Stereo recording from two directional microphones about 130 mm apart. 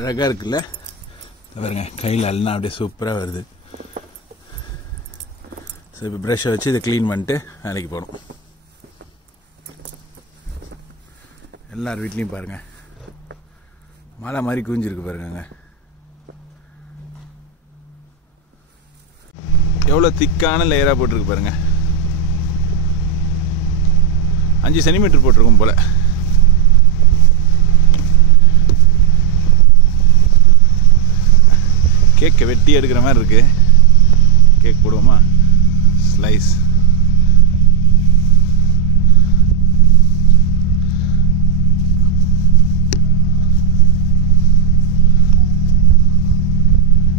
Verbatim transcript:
அழகாக இருக்குல்ல பாருங்க, கையில் எல்லாம் அப்படியே சூப்பராக வருது. ஸோ இப்போ ப்ரஷ்ஷை வச்சு இதை க்ளீன் பண்ணிட்டு வேலைக்கு போகணும். எல்லார் வீட்லேயும் பாருங்கள் மழை மாதிரி குவிஞ்சிருக்கு பாருங்க. எவ்வளோ திக்கான லேயராக போட்டிருக்கு பாருங்க. அஞ்சு சென்டிமீட்டர் போட்டிருக்கும் போல். கேக்கை வெட்டி எடுக்கிற மாதிரி இருக்கு. கேக் போடுவோமா? ஸ்லைஸ்.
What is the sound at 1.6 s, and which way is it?
Speech, 55° left (ahead or behind).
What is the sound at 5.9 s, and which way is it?
Speech, 25° left (ahead or behind).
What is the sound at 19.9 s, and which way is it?
Speech, 15° left (ahead or behind).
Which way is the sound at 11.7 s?
5° left (ahead or behind).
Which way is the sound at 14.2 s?
15° left (ahead or behind).